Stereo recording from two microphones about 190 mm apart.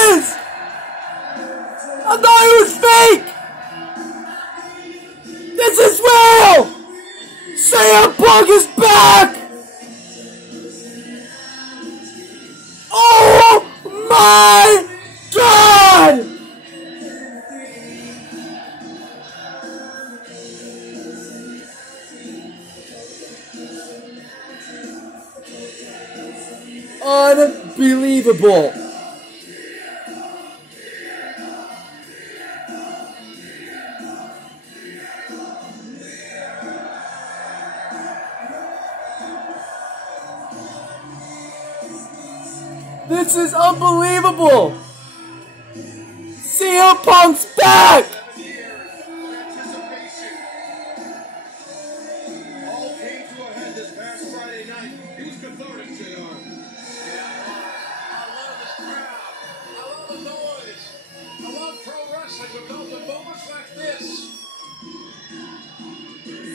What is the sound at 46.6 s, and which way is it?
Music, 5° right (ahead or behind).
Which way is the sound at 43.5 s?
Centre (ahead or behind).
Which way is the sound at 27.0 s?
Centre (ahead or behind).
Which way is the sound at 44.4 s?
Centre (ahead or behind).